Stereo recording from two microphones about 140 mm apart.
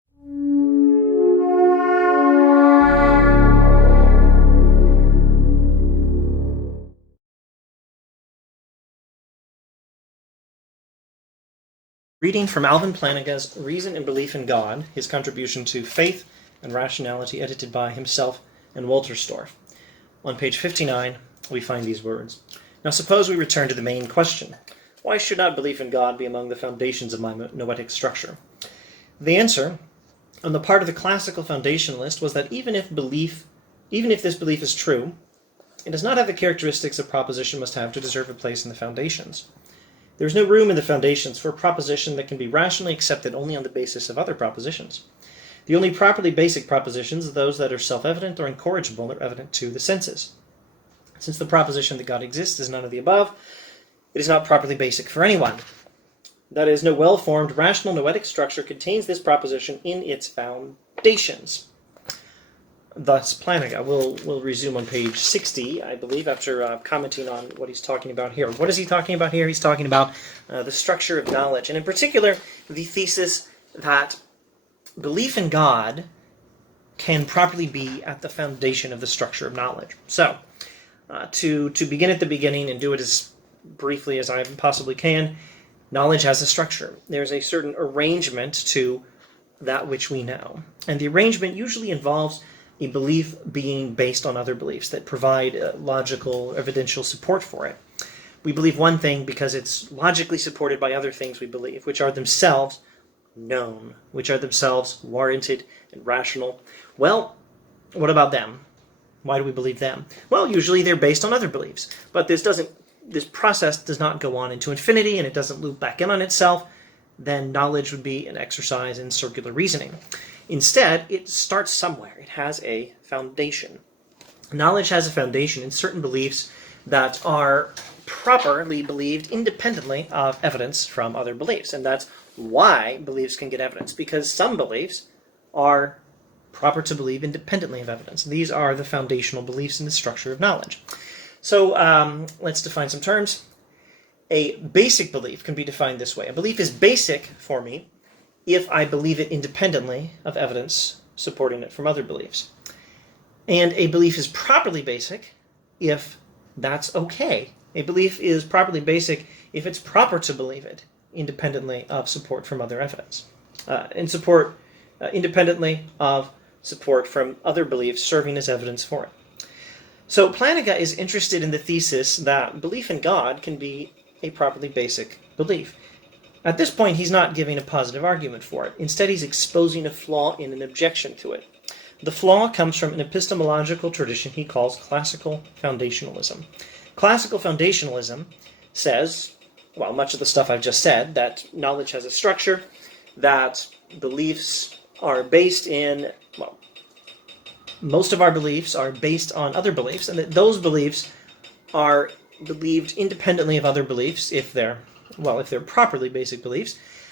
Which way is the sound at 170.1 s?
20° right (ahead or behind).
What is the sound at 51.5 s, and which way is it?
Speech, 20° right (ahead or behind).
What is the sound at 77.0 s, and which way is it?
Speech, 25° right (ahead or behind).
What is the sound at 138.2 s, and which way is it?
Speech, 20° right (ahead or behind).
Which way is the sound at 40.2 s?
20° right (ahead or behind).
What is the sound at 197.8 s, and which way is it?
Speech, 20° right (ahead or behind).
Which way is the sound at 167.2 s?
25° right (ahead or behind).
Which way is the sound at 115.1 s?
15° right (ahead or behind).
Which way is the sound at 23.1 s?
25° right (ahead or behind).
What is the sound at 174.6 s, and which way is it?
Speech, 25° right (ahead or behind).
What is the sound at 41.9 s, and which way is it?
Speech, 25° right (ahead or behind).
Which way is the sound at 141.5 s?
20° right (ahead or behind).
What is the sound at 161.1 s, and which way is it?
Speech, 25° right (ahead or behind).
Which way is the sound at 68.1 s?
20° right (ahead or behind).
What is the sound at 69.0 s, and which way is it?
Speech, 15° right (ahead or behind).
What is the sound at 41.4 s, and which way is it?
Speech, 40° right (ahead or behind).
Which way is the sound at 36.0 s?
15° right (ahead or behind).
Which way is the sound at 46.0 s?
15° right (ahead or behind).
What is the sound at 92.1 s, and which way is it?
Speech, 15° right (ahead or behind).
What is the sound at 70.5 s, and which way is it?
Speech, 15° right (ahead or behind).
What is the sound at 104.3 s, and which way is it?
Speech, 15° right (ahead or behind).